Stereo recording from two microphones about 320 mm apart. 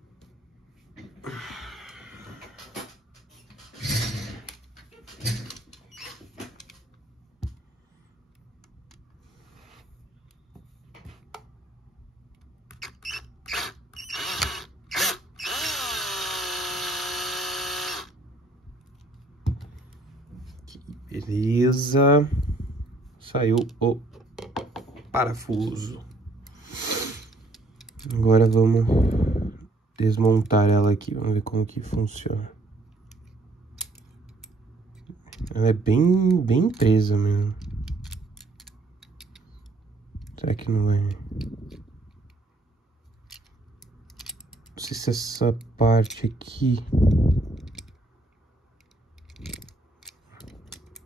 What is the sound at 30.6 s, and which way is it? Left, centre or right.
Speech, left.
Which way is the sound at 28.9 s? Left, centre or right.
Left.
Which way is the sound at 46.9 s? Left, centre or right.
Centre.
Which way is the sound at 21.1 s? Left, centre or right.
Centre.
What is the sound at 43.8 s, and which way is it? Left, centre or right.
Scissors, centre.